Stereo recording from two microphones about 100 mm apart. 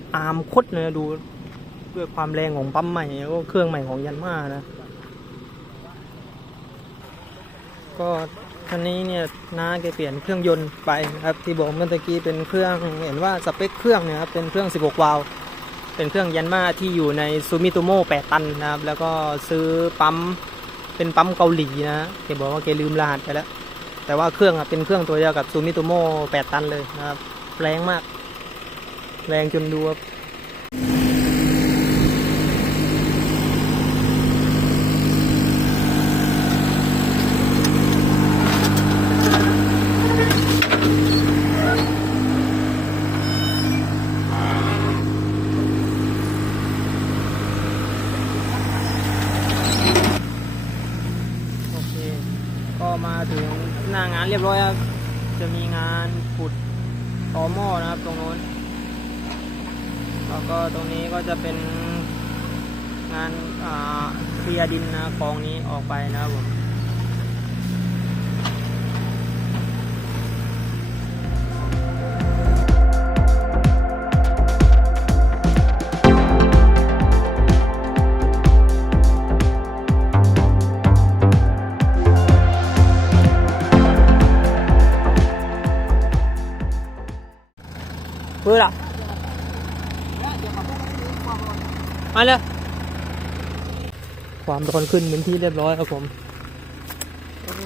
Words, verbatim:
อาร์มคดนะดูด้วยความแรงของปั๊มใหม่แล้วก็เครื่องใหม่ของยันมานะก็คันนี้เนี่ยน้าแกเปลี่ยนเครื่องยนต์ไปนะครับที่บอกเมื่อกี้เป็นเครื่องเห็นว่าสเปคเครื่องเนี่ยครับเป็นเครื่องสิบหกวาล์วเป็นเครื่องยันมาที่อยู่ในซูมิโตโม่แปดตันนะครับแล้วก็ซื้อปั๊มเป็นปั๊มเกาหลีนะแกบอกว่าแกลืมรหัสไปแล้วแต่ว่าเครื่องเป็นเครื่องตัวเดียวกับซูมิโตโม่แปดตันเลยนะครับแรงมากแรงจนดูครับมาถึงหน้างานเรียบร้อยครับจะมีงานขุดต่อหม้อนะครับตรงโน้นแล้วก็ตรงนี้ก็จะเป็นงานเคลียร์ดินนะกองนี้ออกไปนะครับผมVừa rồi.มาเลยความร้อนขึ้นเป็นที่เรียบร้อยครับผม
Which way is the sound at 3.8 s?
5° right (ahead or behind).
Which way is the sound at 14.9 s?
Centre (ahead or behind).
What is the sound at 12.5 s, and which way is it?
Speech, 25° left (ahead or behind).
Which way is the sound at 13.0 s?
35° left (ahead or behind).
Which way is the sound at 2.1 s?
25° left (ahead or behind).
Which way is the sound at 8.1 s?
15° left (ahead or behind).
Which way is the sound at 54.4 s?
40° left (ahead or behind).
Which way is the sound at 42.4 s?
5° left (ahead or behind).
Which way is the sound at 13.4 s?
Centre (ahead or behind).